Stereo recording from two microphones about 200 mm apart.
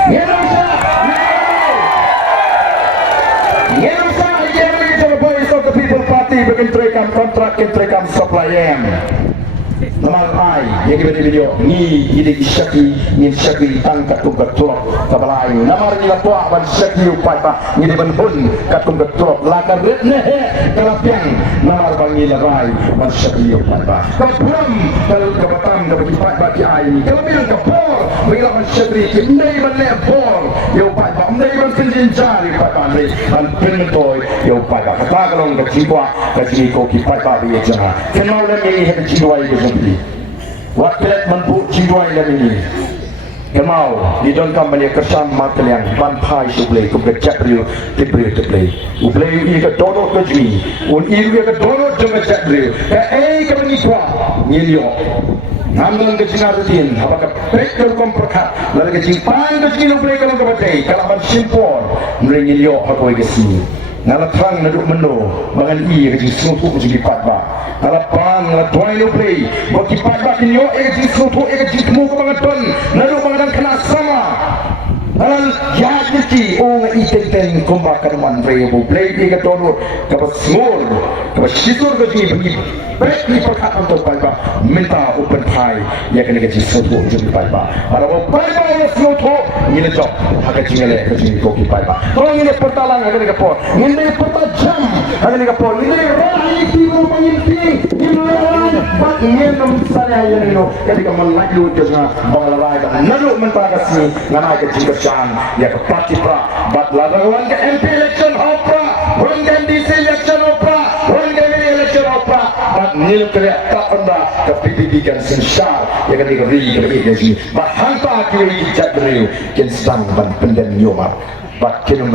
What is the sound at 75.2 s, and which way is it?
Speech, 65° right (ahead or behind).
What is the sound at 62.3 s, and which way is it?
A man's voice, 50° right (ahead or behind).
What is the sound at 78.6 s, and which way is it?
Speech, 65° right (ahead or behind).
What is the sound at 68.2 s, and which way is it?
Speech, 65° right (ahead or behind).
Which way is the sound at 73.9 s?
65° right (ahead or behind).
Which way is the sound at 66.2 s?
65° right (ahead or behind).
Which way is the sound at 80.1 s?
60° right (ahead or behind).